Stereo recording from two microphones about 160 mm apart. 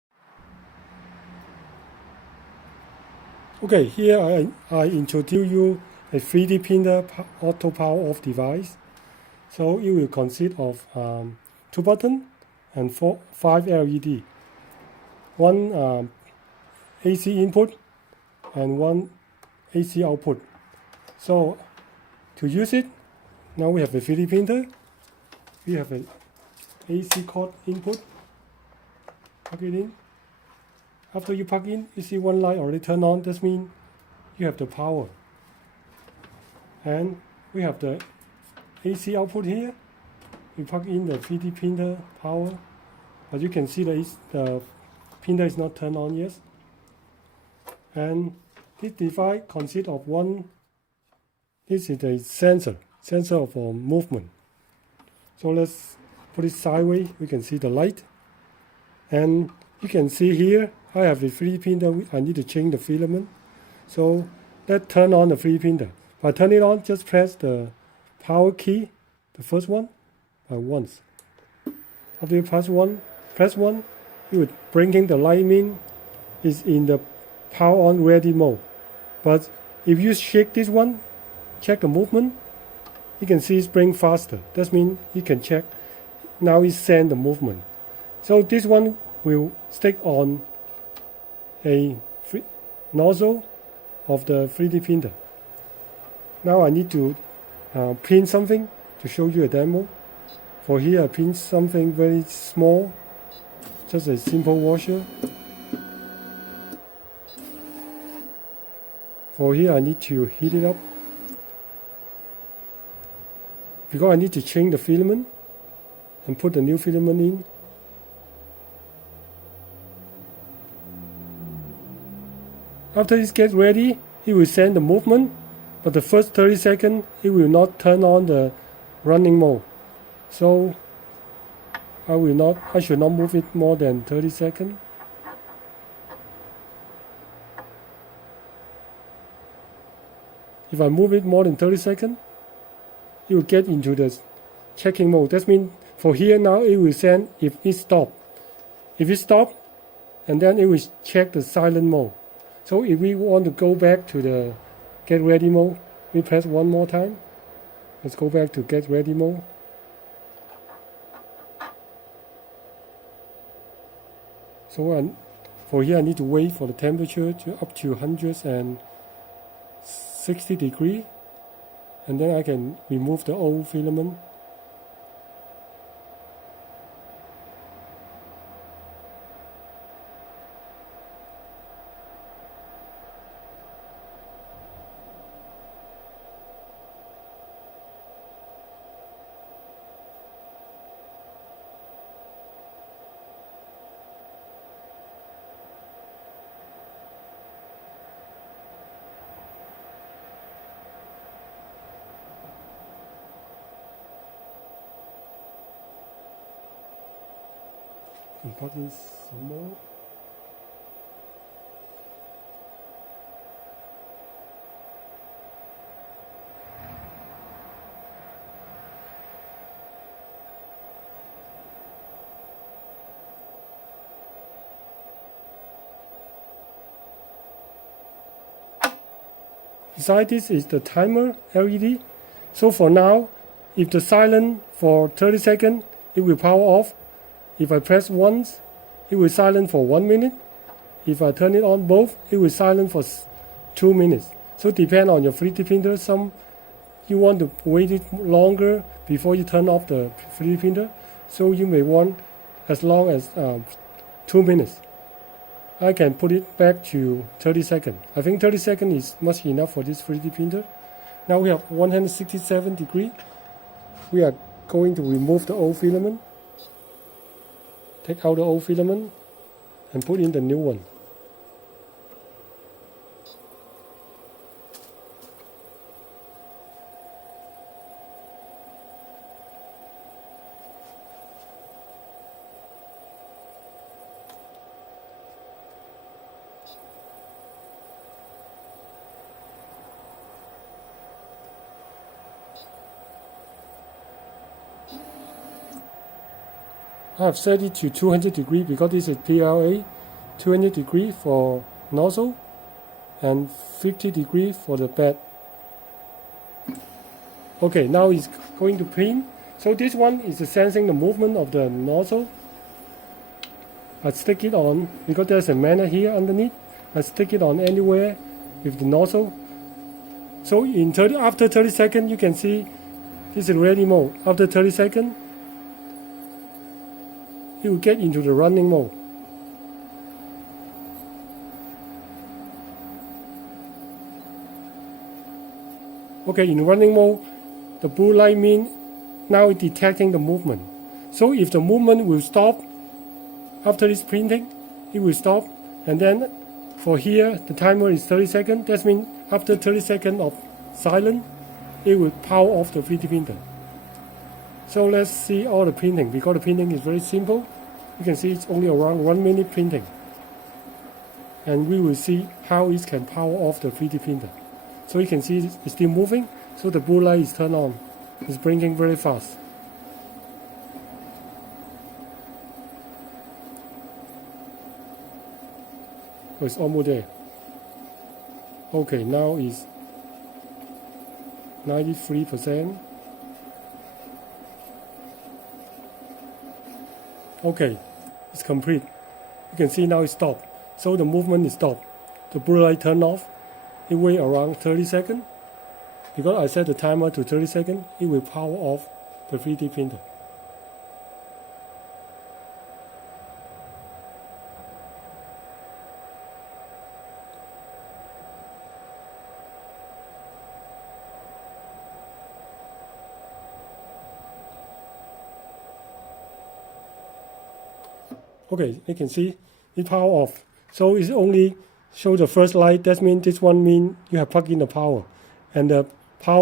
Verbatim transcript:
Okay, here I, I introduce you a three D printer auto power off device. So it will consist of um, two buttons and four, five L E D, one um, A C input and one A C output. So to use it, now we have a three D printer. We have an A C cord input. Plug it in. After you plug in, you see one light already turned on. That means you have the power. And we have the A C output here. We plug in the three D printer power, but you can see the, the printer is not turned on yet. And this device consists of one. This is a sensor, sensor for movement. So let's put it sideways. We can see the light, and you can see here I have the three D printer. I need to change the filament. So let's turn on the three D printer. By turning it on, just press the power key, the first one, by once. After you press one, press one, it will bring the light in. Is in the power on ready mode. But if you shake this one, check the movement, you can see it's bring faster. That means you can check. Now it send the movement. So this one will stick on a nozzle of the three D printer. Now I need to uh, print something to show you a demo. For here I print something very small, just a simple washer. For here I need to heat it up, because I need to change the filament and put the new filament in. After it gets ready, it will send the movement, but the first thirty seconds it will not turn on the running mode. So I will not I should not move it more than thirty seconds. If I move it more than thirty seconds, it will get into the checking mode. That means for here now it will send if it stops. If it stops, and then it will check the silent mode. So if we want to go back to the get ready mode, we press one more time. Let's go back to get ready mode. So um, for here I need to wait for the temperature to up to one hundred sixty degrees, and then I can remove the old filament. And plug in some more. Beside this is the timer L E D. So for now, if the silent for thirty seconds, it will power off. If I press once, it will silent for one minute. If I turn it on both, it will silent for two minutes. So depend on your three D printer. Some you want to wait it longer before you turn off the three D printer. So you may want as long as um, two minutes. I can put it back to thirty seconds. I think thirty seconds is much enough for this three D printer. Now we have one hundred sixty-seven degrees. We are going to remove the old filament. Take out the old filament and put in the new one. I have set it to two hundred degrees because this is P L A, two hundred degrees for nozzle and fifty degrees for the bed. Okay, now it's going to print. So this one is sensing the movement of the nozzle. I stick it on because there's a mana here underneath. I stick it on anywhere with the nozzle. So in thirty, after thirty seconds, you can see this is ready mode. After thirty seconds, it will get into the running mode. Okay, in running mode, the blue light means now it's detecting the movement. So if the movement will stop after this printing, it will stop. And then for here, the timer is thirty seconds. That means after thirty seconds of silence, it will power off the three D printer. So let's see all the printing. Because the printing is very simple, you can see it's only around one minute printing. And we will see how it can power off the three D printer. So you can see it's still moving, so the blue light is turned on. It's blinking very fast. Oh, it's almost there. Okay, now it's ninety-three percent. Okay, it's complete. You can see now it's stopped. So the movement is stopped. The blue light turned off. It waits around thirty seconds. Because I set the timer to thirty seconds, it will power off the three D printer. Okay, you can see it power off. So it only shows the first light. That means this one means you have plugged in the power. And the power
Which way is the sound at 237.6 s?
65° right (ahead or behind).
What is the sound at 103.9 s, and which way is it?
Speech, 70° right (ahead or behind).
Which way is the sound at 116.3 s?
70° right (ahead or behind).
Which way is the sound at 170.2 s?
50° right (ahead or behind).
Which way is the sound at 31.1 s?
60° right (ahead or behind).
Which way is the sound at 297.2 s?
35° right (ahead or behind).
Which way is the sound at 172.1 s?
50° right (ahead or behind).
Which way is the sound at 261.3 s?
55° right (ahead or behind).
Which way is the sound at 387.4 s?
65° right (ahead or behind).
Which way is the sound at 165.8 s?
55° right (ahead or behind).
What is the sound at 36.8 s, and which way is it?
Speech, 60° right (ahead or behind).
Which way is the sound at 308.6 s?
80° right.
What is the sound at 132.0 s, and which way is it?
Speech, 70° right (ahead or behind).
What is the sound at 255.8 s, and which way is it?
Speech, 65° right (ahead or behind).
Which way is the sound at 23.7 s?
65° right (ahead or behind).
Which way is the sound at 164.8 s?
65° right (ahead or behind).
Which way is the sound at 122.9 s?
65° right (ahead or behind).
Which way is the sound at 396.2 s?
45° right (ahead or behind).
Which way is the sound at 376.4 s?
65° right (ahead or behind).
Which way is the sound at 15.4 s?
65° right (ahead or behind).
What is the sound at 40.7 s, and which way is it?
Speech, 60° right (ahead or behind).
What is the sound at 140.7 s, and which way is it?
Speech, 70° right (ahead or behind).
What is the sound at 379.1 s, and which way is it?
Speech, 60° right (ahead or behind).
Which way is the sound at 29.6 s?
60° right (ahead or behind).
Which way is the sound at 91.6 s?
60° right (ahead or behind).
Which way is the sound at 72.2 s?
65° right (ahead or behind).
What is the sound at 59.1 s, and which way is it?
Speech, 60° right (ahead or behind).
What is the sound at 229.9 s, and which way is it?
Speech, 55° right (ahead or behind).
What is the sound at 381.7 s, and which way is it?
Speech, 60° right (ahead or behind).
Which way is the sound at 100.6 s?
70° right (ahead or behind).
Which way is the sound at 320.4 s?
60° right (ahead or behind).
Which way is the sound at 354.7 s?
60° right (ahead or behind).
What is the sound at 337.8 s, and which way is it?
Speech, 70° right (ahead or behind).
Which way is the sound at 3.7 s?
45° right (ahead or behind).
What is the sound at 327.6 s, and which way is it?
Speech, 65° right (ahead or behind).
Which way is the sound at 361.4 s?
60° right (ahead or behind).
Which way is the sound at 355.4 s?
60° right (ahead or behind).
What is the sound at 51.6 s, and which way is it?
Speech, 65° right (ahead or behind).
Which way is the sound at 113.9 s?
70° right (ahead or behind).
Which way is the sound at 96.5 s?
65° right (ahead or behind).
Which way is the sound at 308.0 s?
50° right (ahead or behind).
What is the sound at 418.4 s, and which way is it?
Speech, 45° right (ahead or behind).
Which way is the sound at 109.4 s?
70° right (ahead or behind).